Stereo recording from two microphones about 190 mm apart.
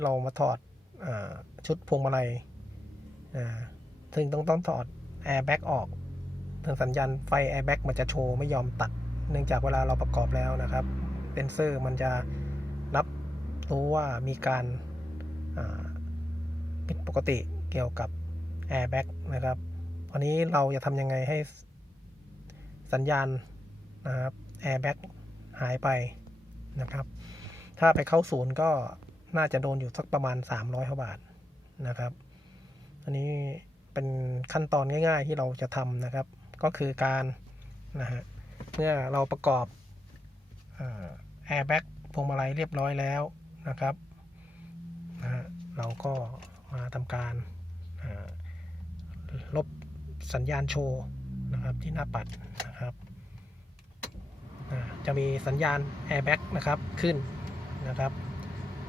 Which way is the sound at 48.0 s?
5° right (ahead or behind).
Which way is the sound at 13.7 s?
10° right (ahead or behind).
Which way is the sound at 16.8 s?
10° right (ahead or behind).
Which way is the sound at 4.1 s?
10° right (ahead or behind).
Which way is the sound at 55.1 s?
5° right (ahead or behind).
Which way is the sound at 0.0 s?
15° right (ahead or behind).